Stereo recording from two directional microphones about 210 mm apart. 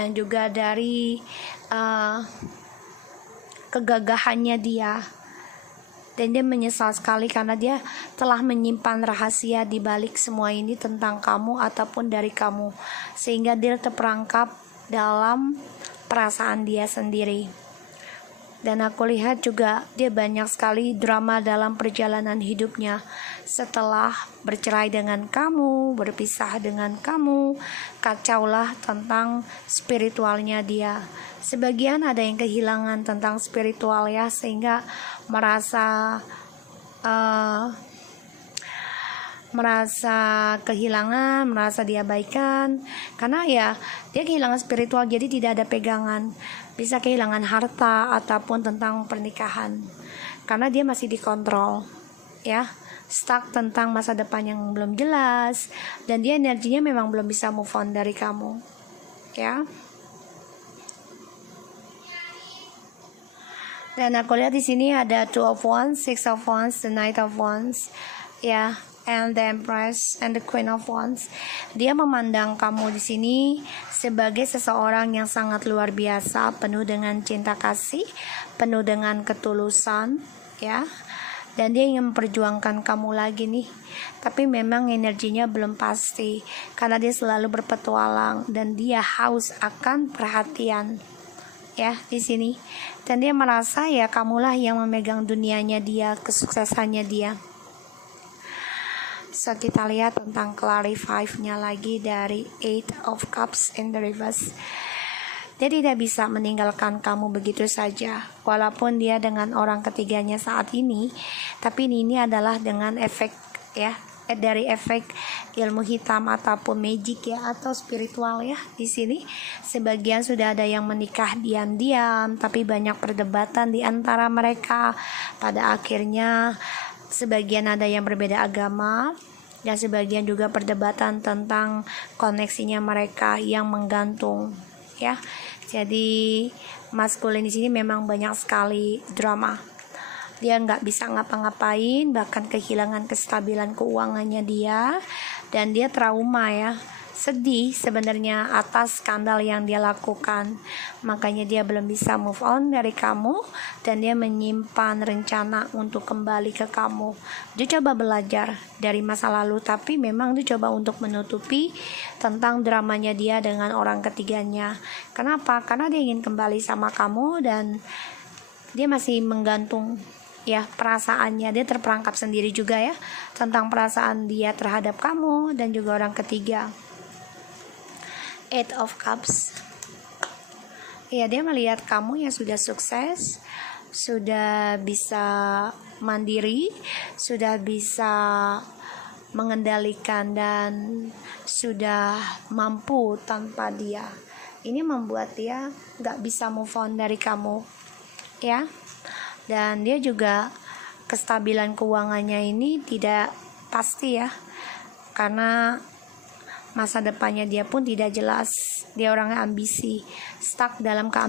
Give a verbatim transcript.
dan juga dari uh, kegagahannya dia. Dan dia menyesal sekali karena dia telah menyimpan rahasia di balik semua ini tentang kamu ataupun dari kamu, sehingga dia terperangkap dalam perasaan dia sendiri. Dan aku lihat juga dia banyak sekali drama dalam perjalanan hidupnya. Setelah bercerai dengan kamu, berpisah dengan kamu, kacaulah tentang spiritualnya dia. Sebagian ada yang kehilangan tentang spiritual ya, sehingga merasa uh, merasa kehilangan, merasa diabaikan, karena ya dia kehilangan spiritual, jadi tidak ada pegangan. Bisa kehilangan harta ataupun tentang pernikahan, karena dia masih dikontrol ya, stuck tentang masa depan yang belum jelas, dan dia energinya memang belum bisa move on dari kamu ya. Dan aku lihat di sini ada two of wands, six of wands, the knight of wands ya, and the empress and the queen of wands. Dia memandang kamu di sini sebagai seseorang yang sangat luar biasa, penuh dengan cinta kasih, penuh dengan ketulusan ya. Dan dia ingin memperjuangkan kamu lagi nih, tapi memang energinya belum pasti karena dia selalu berpetualang dan dia haus akan perhatian ya di sini. Dan dia merasa ya kamulah yang memegang dunianya dia, kesuksesannya dia. So kita lihat tentang clarify-nya lagi dari eight of cups in the reverse. Dia tidak bisa meninggalkan kamu begitu saja, walaupun dia dengan orang ketiganya saat ini, tapi ini adalah dengan efek ya, dari efek ilmu hitam ataupun magic ya, atau spiritual ya. Di sini sebagian sudah ada yang menikah diam-diam, tapi banyak perdebatan di antara mereka. Pada akhirnya sebagian ada yang berbeda agama, dan sebagian juga perdebatan tentang koneksinya mereka yang menggantung ya. Jadi maskulin di sini memang banyak sekali drama. Dia nggak bisa ngapa-ngapain, bahkan kehilangan kestabilan keuangannya dia, dan dia trauma ya, sedih sebenarnya atas skandal yang dia lakukan. Makanya dia belum bisa move on dari kamu, dan dia menyimpan rencana untuk kembali ke kamu. Dia coba belajar dari masa lalu, tapi memang dia coba untuk menutupi tentang dramanya dia dengan orang ketiganya. Kenapa? Karena dia ingin kembali sama kamu, dan dia masih menggantung ya perasaannya. Dia terperangkap sendiri juga ya tentang perasaan dia terhadap kamu dan juga orang ketiga. Eight of Cups. Ya, dia melihat kamu yang sudah sukses, sudah bisa mandiri, sudah bisa mengendalikan, dan sudah mampu tanpa dia. Ini membuat dia gak bisa move on dari kamu ya. Dan dia juga kestabilan keuangannya ini tidak pasti ya, karena masa depannya dia pun tidak jelas. Dia orangnya ambisi, stuck dalam keambisian.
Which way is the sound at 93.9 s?
50° left (ahead or behind).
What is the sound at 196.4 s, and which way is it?
A woman's voice, 30° left (ahead or behind).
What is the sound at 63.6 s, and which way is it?
A woman's voice, 45° left (ahead or behind).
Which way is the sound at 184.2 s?
50° left (ahead or behind).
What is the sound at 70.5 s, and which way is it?
A woman's voice, 50° left (ahead or behind).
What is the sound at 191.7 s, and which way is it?
A woman's voice, 50° left (ahead or behind).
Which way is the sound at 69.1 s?
50° left (ahead or behind).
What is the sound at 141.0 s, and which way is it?
A woman's voice, 55° left (ahead or behind).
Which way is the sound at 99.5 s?
40° left (ahead or behind).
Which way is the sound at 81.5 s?
55° left (ahead or behind).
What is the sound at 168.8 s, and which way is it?
A woman's voice, 55° left (ahead or behind).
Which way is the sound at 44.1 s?
40° left (ahead or behind).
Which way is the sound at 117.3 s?
25° left (ahead or behind).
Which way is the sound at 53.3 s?
50° left (ahead or behind).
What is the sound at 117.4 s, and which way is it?
A woman's voice, 15° left (ahead or behind).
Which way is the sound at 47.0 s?
50° left (ahead or behind).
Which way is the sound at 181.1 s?
45° left (ahead or behind).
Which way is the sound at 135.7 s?
50° left (ahead or behind).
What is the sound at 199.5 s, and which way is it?
A woman's voice, 50° left (ahead or behind).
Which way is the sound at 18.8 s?
50° left (ahead or behind).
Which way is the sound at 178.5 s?
45° left (ahead or behind).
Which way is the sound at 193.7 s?
Centre (ahead or behind).